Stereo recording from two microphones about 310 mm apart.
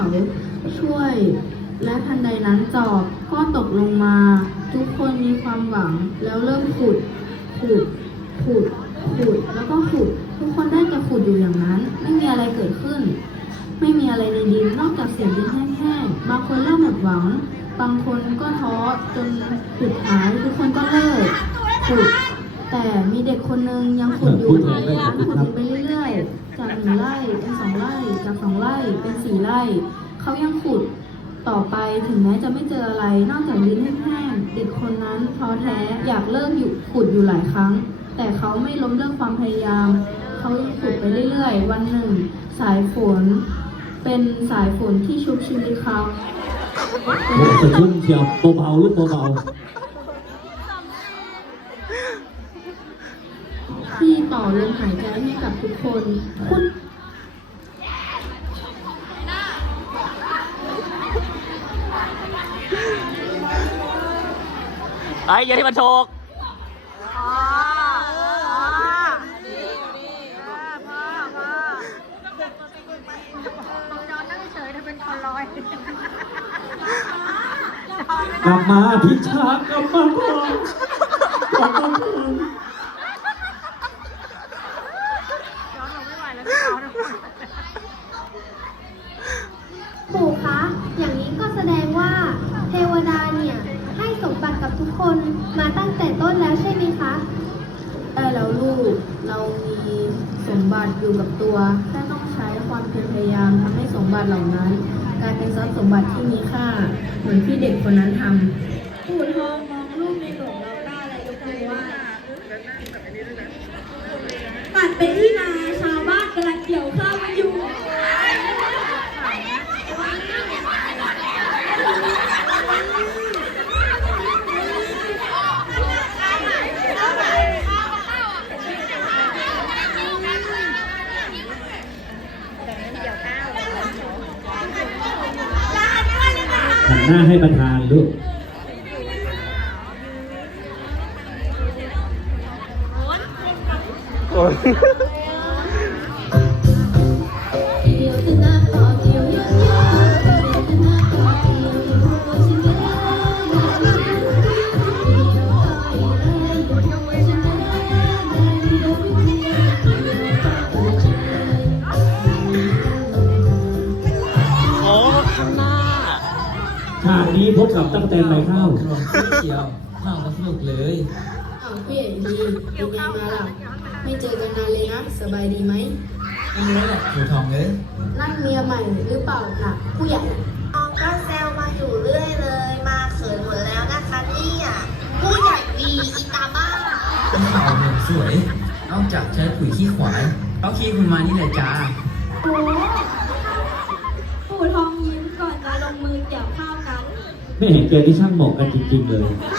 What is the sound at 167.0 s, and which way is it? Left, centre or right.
Music, centre.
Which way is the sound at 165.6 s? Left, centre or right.
Centre.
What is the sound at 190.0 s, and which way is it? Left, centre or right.
A man's voice, centre.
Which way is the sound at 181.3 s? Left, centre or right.
Centre.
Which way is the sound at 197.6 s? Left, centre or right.
Centre.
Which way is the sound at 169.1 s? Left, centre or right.
Centre.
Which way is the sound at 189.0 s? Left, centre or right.
Centre.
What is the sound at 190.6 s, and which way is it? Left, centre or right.
A man's voice, centre.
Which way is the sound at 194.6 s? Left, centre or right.
Centre.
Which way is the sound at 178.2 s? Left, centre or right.
Centre.